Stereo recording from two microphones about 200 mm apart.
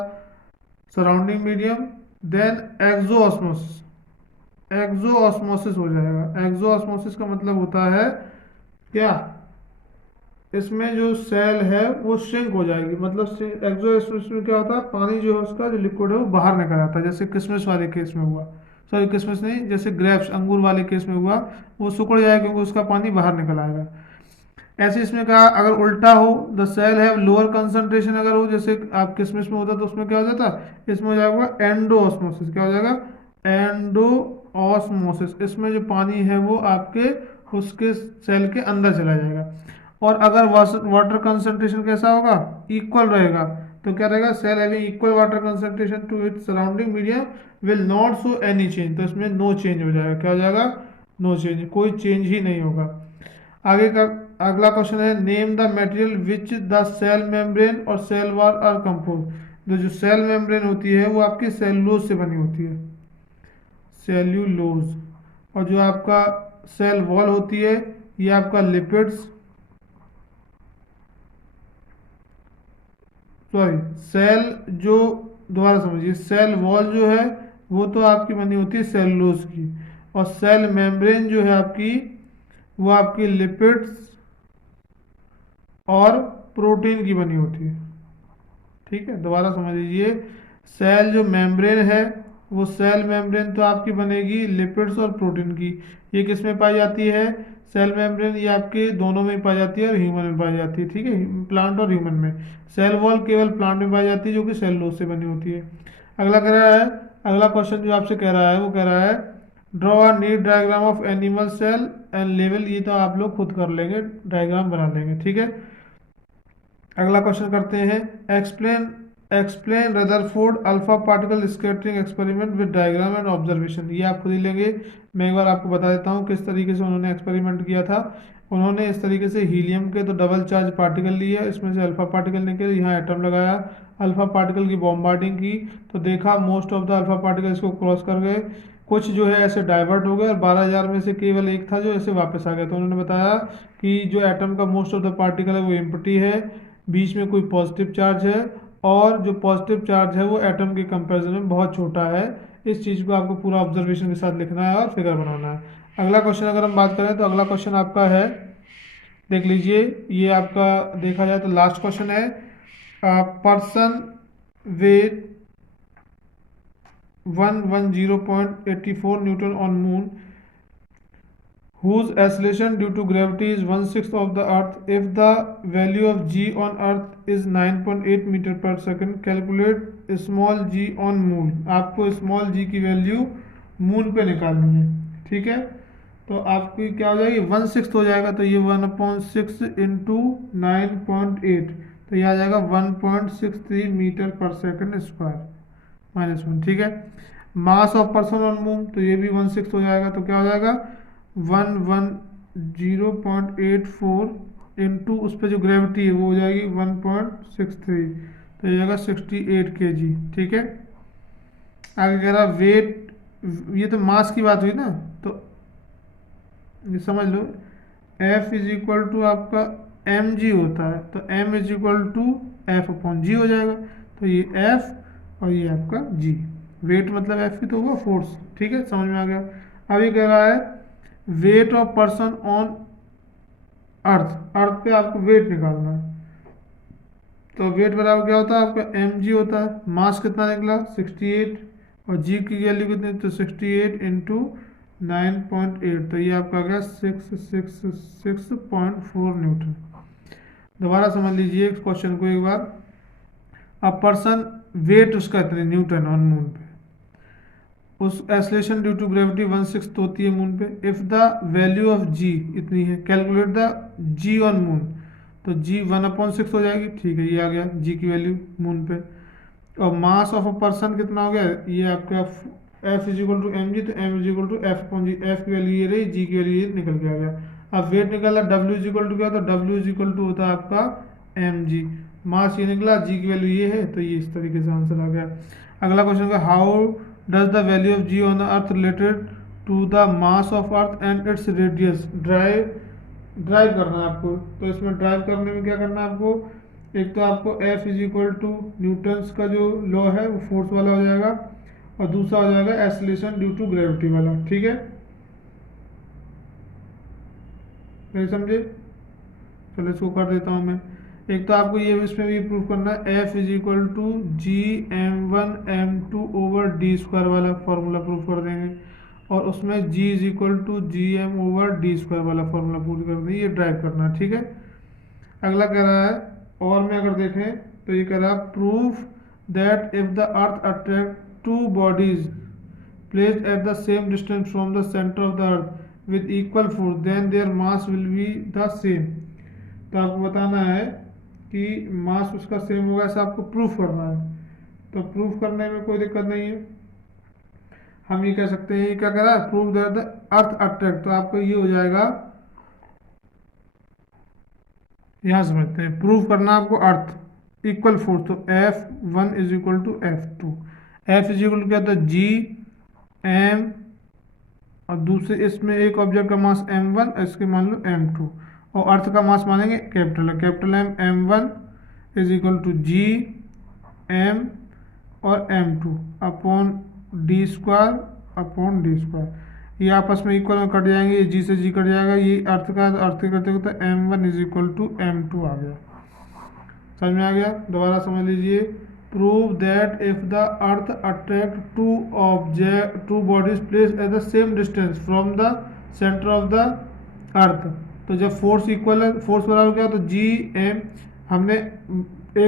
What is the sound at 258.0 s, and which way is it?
Speech, 50° left (ahead or behind).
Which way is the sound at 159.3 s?
30° left (ahead or behind).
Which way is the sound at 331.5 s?
50° left (ahead or behind).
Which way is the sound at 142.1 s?
30° left (ahead or behind).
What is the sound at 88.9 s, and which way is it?
Speech, 40° left (ahead or behind).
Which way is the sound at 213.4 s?
55° left (ahead or behind).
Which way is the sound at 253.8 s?
50° left (ahead or behind).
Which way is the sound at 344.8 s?
55° left (ahead or behind).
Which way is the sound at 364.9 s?
55° left (ahead or behind).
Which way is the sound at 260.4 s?
50° left (ahead or behind).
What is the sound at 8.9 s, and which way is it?
Speech, 40° left (ahead or behind).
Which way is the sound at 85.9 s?
40° left (ahead or behind).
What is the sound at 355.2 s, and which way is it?
A woman's voice, 50° left (ahead or behind).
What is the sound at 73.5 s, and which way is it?
A man's voice, 40° left (ahead or behind).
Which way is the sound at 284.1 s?
40° left (ahead or behind).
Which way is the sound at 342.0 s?
55° left (ahead or behind).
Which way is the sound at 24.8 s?
50° left (ahead or behind).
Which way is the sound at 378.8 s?
60° left (ahead or behind).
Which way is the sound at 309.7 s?
50° left (ahead or behind).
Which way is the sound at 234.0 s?
55° left (ahead or behind).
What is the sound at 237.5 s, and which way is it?
Speech, 55° left (ahead or behind).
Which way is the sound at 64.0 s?
45° left (ahead or behind).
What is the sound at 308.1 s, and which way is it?
Speech, 55° left (ahead or behind).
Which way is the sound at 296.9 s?
55° left (ahead or behind).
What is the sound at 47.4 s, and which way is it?
Speech, 45° left (ahead or behind).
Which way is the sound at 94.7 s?
40° left (ahead or behind).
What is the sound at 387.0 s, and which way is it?
Speech, 45° left (ahead or behind).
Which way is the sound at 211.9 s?
50° left (ahead or behind).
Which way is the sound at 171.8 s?
35° left (ahead or behind).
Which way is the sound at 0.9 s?
50° left (ahead or behind).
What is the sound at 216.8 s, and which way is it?
A man's voice, 55° left (ahead or behind).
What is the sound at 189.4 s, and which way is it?
A woman's voice, 60° left (ahead or behind).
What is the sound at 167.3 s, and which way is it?
Speech, 40° left (ahead or behind).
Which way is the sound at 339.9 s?
55° left (ahead or behind).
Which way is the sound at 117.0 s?
35° left (ahead or behind).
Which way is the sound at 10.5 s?
40° left (ahead or behind).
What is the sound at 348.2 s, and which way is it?
Speech, 55° left (ahead or behind).